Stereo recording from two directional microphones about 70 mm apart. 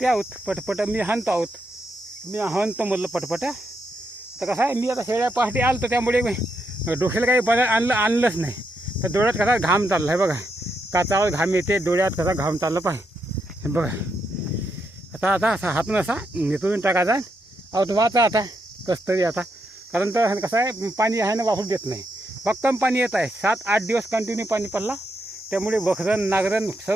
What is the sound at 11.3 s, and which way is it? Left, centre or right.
Speech, right.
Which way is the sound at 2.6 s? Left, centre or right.
Centre.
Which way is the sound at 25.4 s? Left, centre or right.
Centre.